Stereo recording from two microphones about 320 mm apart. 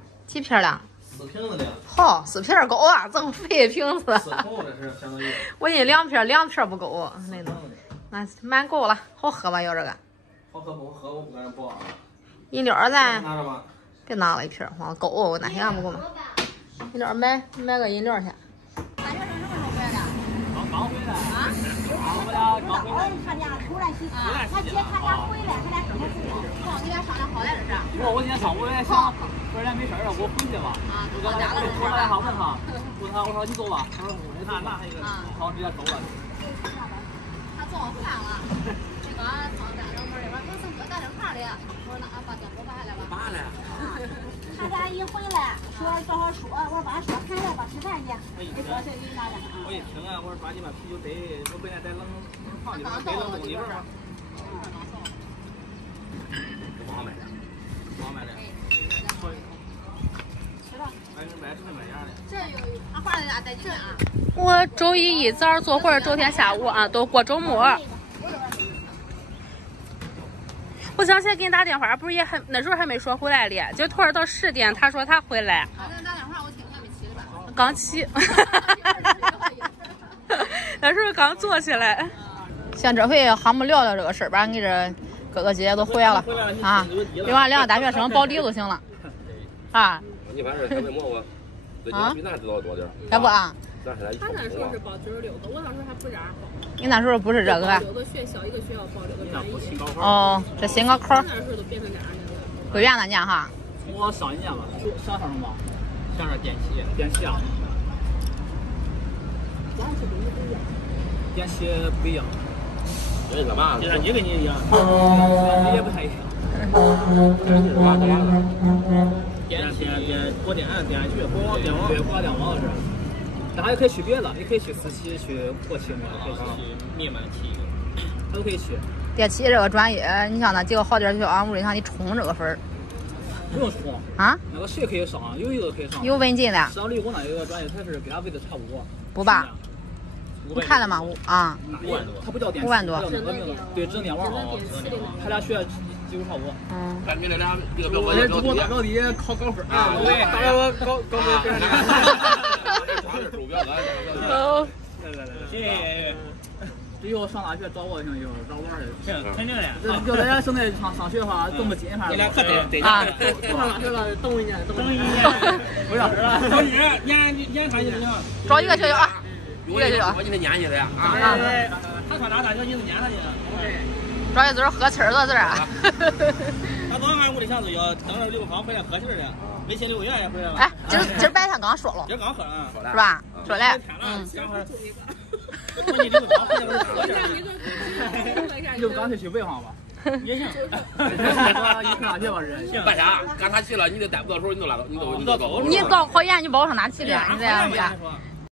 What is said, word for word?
几瓶了？四瓶子的。好，四瓶够啊，这么肥瓶子。四桶这是相当于。我给你两瓶，两瓶不够，那种，那蛮够了，好喝吧？要这个？好喝不喝？我不敢保。饮料咱。拿着吧。别拿了一瓶，我够，我那天还不够吗？饮料买买个饮料去。俺这是什么时候回来的？刚刚回来。啊？我们俩刚回来。他家突然洗啊，他姐他家回来，他俩正好回来。我跟他商量好来的是。我我今天上午也想，不然没事了，我回去吧。啊，我到家了。我打电话问他，问他我说你走吧，他说我那那还有一个，好直接走了。他做我饭了，那个上单上门里边，我从哥干点饭的，我说那俺把电锅拔下来吧。拔来。他家一回来，说正好说，我说把说开了吧，吃饭去。我一听，我一听啊，我说把你把啤酒得，我本来在冷冷藏里边，得冷冻里边嘛。不好卖的，不好卖的。吃了。哎，你买什么样的？这有，俺花在家带进啊。我周一一早做活，周天下午啊都过周末。我想起来给你打电话，不是也很那时候还没说回来哩，就突然到十点，他说他回来。啊，那打电话我听还没起的吧？刚起。那时候刚坐起来。像这回还没聊聊这个事儿吧？俺给这哥哥姐姐都回来了啊，另外两个大学生保底就行了。啊。你反正还没摸我，最近比咱知道多点。要不啊？他那时候是报九十六个，我那时候还不这样报。你那时候不是这个？六个学校，一个学校报六个专业。哦，这新高考。那时候都变成这样的。贵院那年哈？我上一年吧，上上什么？上上电气，电气啊。咱是不一样。电气不一样。这干嘛？电机跟你一样，电机也不太一样。电气是干嘛的？电电电国电、电学、国网、电网、对，国电网是。但还可以去别的，你可以去私企、去国企嘛，可以去灭满企，他都可以去。电气这个专业，你像那几个好点学校，俺屋里向你冲这个分儿。不用冲啊？那个谁可以上？有一个可以上。有文进的。上理工那有一个专业，它是跟俺位的差不多。不吧？你看了吗？啊。五万多。它不叫电气，五万多。对，只能电网哦，他俩学几乎差不多。嗯。感觉那俩一个表哥，我大表弟考高分啊，对，大表哥高高分非常厉害。哦，来来来，谢谢。以后上大学找我行，以后找玩去。行，肯定的。要大家现在上上学的话，这么近哈。你俩可得得啊！不上大学了，等一年，等一年，不要了，等一年，年年看就行。找一个学校啊，一个学校。我今天撵你了呀！啊，他上哪大学，你就撵他去。找一嘴喝气儿的字啊。他早上屋里想着要等着刘芳回来喝气儿去。微信留言也回来了。哎，今儿今儿白天刚说了，今儿刚喝了，是吧？说来，嗯。我你刘刚回来我喝点。刘刚就去潍坊吧，也行。一上大学吧人。干啥？干啥去了？你得逮不到时候，你都拉倒，你都你都走。你高考研你报上哪去的？你在俺家。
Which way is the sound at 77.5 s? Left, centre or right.
Centre.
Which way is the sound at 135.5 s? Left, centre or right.
Centre.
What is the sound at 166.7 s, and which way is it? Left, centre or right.
Speech, left.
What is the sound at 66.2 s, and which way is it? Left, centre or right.
Speech, centre.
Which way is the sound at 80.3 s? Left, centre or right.
Centre.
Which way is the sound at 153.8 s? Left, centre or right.
Centre.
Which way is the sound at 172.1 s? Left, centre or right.
Centre.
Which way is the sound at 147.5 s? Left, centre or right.
Left.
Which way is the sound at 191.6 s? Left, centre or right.
Left.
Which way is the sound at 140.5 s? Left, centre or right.
Centre.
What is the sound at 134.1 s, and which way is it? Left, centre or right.
Speech, centre.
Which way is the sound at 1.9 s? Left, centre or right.
Centre.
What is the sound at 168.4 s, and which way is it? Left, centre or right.
Speech, centre.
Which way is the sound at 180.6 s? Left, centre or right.
Centre.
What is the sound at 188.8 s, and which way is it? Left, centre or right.
Speech, centre.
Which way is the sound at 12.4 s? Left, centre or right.
Centre.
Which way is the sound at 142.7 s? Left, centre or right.
Centre.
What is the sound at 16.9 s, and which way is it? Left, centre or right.
Speech, centre.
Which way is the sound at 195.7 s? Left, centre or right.
Centre.